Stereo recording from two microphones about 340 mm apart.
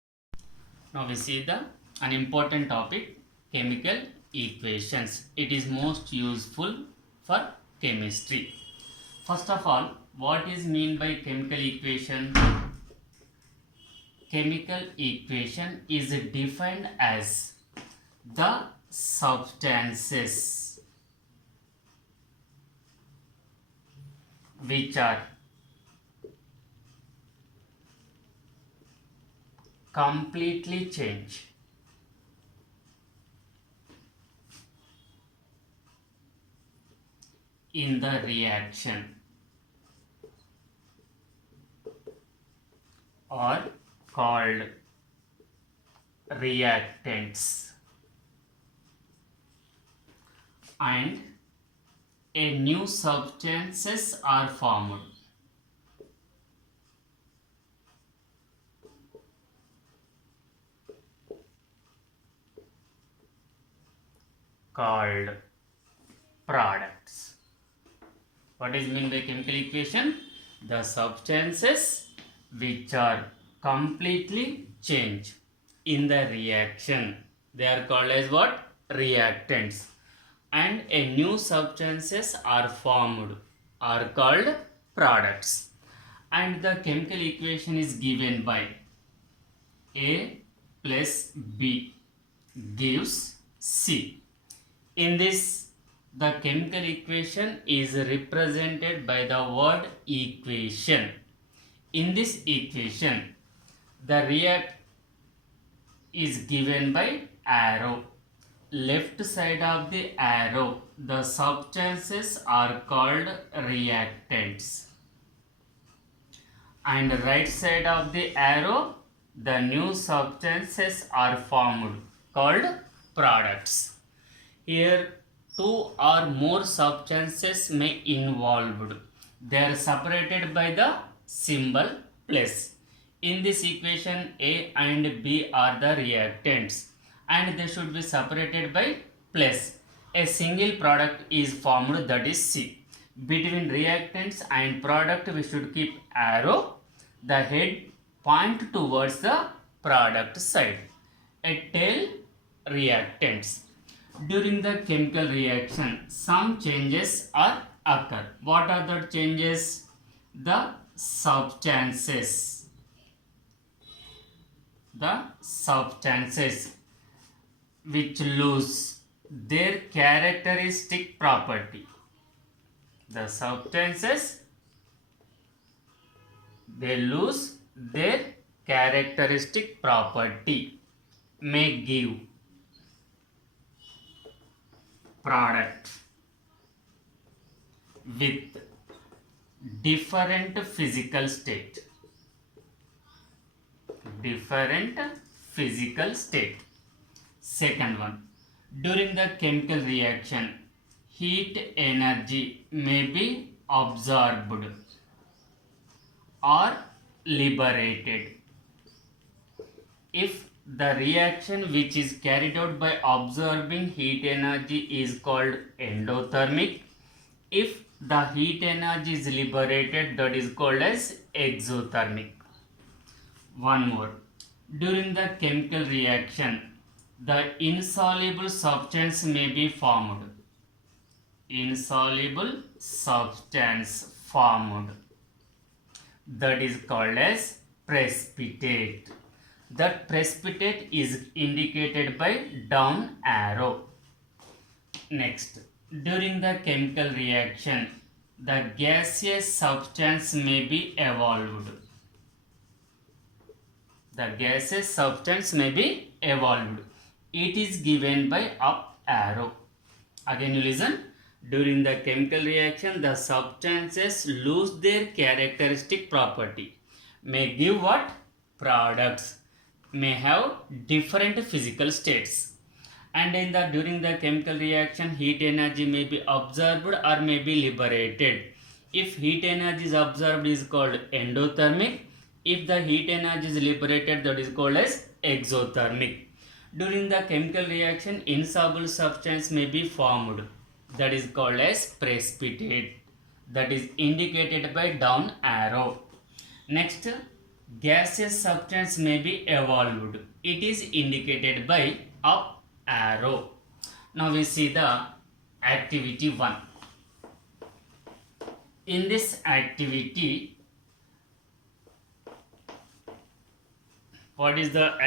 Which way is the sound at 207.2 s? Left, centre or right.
Centre.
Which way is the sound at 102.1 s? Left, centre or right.
Centre.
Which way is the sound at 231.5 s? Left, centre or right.
Centre.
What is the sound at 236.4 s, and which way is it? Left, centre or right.
Speech, centre.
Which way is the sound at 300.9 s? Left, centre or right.
Centre.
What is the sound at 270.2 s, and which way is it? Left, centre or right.
Speech, centre.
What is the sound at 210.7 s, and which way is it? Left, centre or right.
Speech, centre.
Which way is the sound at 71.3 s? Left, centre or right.
Centre.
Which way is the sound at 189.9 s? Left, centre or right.
Centre.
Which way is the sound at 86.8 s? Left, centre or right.
Centre.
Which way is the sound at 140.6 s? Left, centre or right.
Centre.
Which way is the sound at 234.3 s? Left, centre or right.
Centre.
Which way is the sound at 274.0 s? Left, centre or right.
Centre.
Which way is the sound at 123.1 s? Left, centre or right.
Centre.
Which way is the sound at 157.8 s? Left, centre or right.
Centre.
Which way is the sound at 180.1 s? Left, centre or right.
Centre.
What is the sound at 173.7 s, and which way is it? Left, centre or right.
Speech, centre.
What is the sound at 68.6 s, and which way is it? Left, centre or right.
Speech, centre.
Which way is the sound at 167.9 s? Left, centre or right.
Centre.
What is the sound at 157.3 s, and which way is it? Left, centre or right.
Speech, centre.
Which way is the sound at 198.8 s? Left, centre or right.
Centre.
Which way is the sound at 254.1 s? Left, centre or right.
Centre.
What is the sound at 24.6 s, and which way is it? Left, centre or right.
Speech, centre.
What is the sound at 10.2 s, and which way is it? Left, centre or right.
Speech, centre.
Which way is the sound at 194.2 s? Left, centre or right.
Centre.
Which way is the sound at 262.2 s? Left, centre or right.
Right.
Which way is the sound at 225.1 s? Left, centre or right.
Centre.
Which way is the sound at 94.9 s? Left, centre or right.
Centre.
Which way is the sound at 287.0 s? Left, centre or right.
Centre.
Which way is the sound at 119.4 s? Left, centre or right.
Centre.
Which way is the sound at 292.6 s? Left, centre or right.
Centre.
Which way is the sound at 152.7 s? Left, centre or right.
Centre.